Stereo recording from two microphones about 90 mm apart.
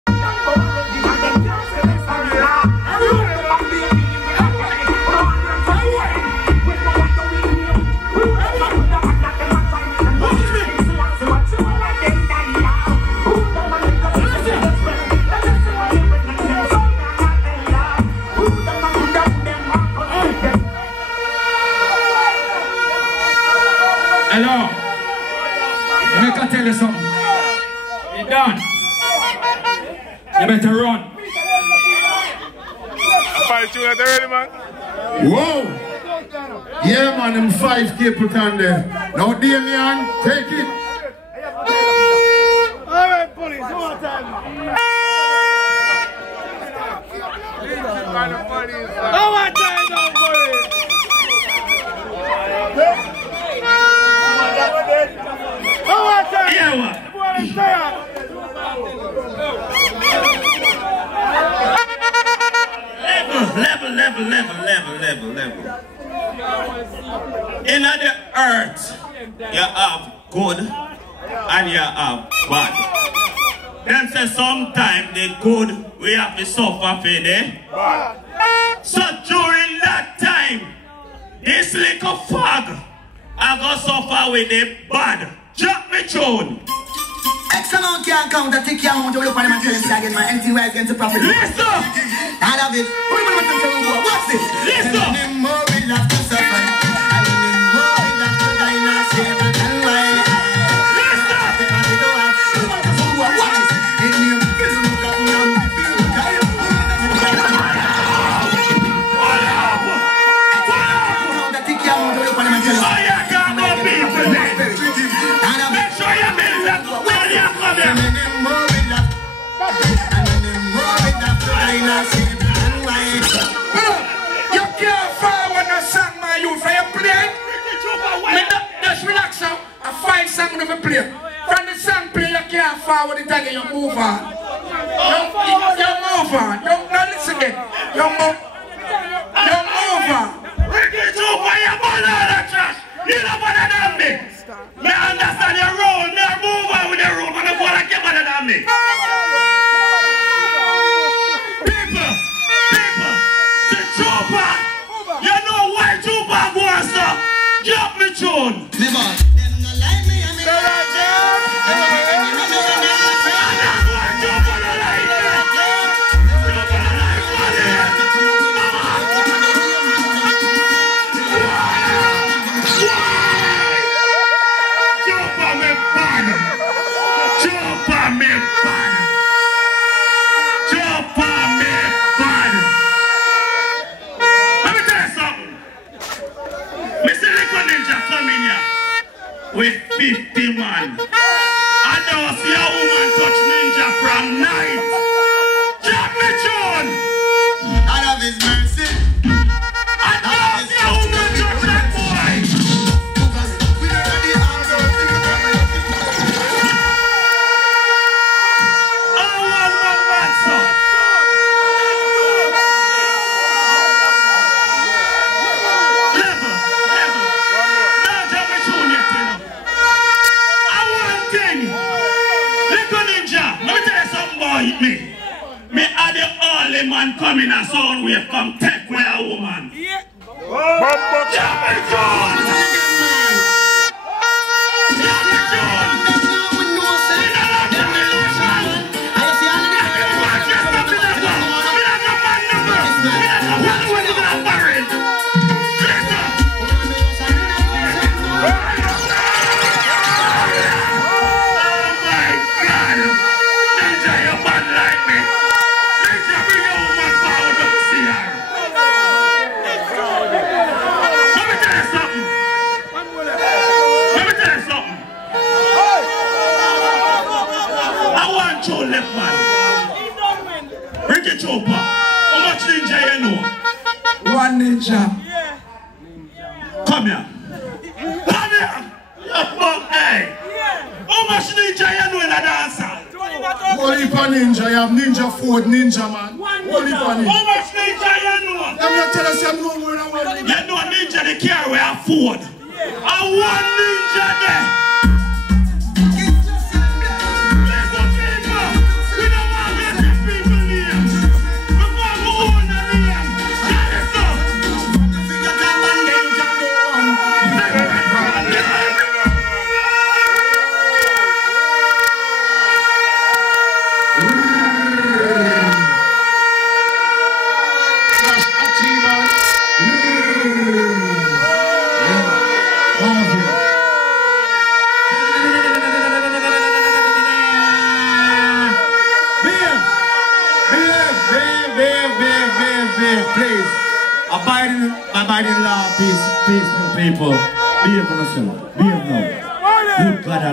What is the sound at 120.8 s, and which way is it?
Music, 5° right (ahead or behind).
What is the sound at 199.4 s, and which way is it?
Music, 30° left (ahead or behind).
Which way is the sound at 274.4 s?
5° left (ahead or behind).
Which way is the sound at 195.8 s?
10° left (ahead or behind).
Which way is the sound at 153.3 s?
30° left (ahead or behind).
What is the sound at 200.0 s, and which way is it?
Music, 5° left (ahead or behind).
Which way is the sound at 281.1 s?
10° right (ahead or behind).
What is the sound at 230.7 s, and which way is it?
Speech, 15° left (ahead or behind).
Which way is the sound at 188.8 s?
20° right (ahead or behind).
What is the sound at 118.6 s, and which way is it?
Music, 5° left (ahead or behind).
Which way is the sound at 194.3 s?
5° left (ahead or behind).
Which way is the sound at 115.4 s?
Centre (ahead or behind).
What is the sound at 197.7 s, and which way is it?
Music, centre (ahead or behind).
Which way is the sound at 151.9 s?
5° left (ahead or behind).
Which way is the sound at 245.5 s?
5° right (ahead or behind).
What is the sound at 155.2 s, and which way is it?
Music, 10° left (ahead or behind).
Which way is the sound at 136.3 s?
5° right (ahead or behind).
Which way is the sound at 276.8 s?
5° left (ahead or behind).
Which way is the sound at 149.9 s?
5° right (ahead or behind).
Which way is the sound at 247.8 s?
20° right (ahead or behind).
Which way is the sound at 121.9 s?
25° right (ahead or behind).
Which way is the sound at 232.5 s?
Centre (ahead or behind).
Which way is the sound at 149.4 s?
10° left (ahead or behind).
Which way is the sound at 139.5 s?
5° right (ahead or behind).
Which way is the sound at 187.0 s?
Centre (ahead or behind).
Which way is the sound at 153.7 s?
15° left (ahead or behind).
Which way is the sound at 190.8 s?
15° left (ahead or behind).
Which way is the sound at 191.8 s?
5° right (ahead or behind).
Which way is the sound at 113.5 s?
10° right (ahead or behind).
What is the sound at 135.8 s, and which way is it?
Speech, 10° right (ahead or behind).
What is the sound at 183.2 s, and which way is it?
Vehicle, 25° right (ahead or behind).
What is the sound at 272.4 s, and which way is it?
Music, 5° left (ahead or behind).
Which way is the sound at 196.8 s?
30° left (ahead or behind).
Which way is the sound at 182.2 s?
20° right (ahead or behind).